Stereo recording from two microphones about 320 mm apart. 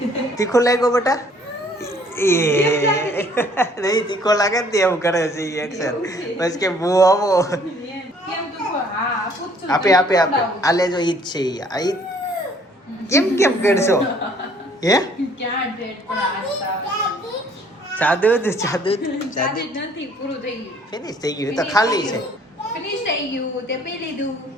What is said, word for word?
તીખો લાગ્યો બેટા? એ નહીં તીખો લાગે ને એમ કરે છે એક્શન. બસ કે બહુ આવો આપે આપે આપે આ લેજો. ઈ જ છે આ ઈ કેમ કેમ કરશો હે? જાદુ જાદુ જાદુ નથી પૂરું થઈ ગયું. ફિનિશ થઈ ગયું તો ખાલી છે. ફિનિશ થઈ ગયું તે પી લીધું.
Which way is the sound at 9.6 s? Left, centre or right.
Centre.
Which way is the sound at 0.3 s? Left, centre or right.
Centre.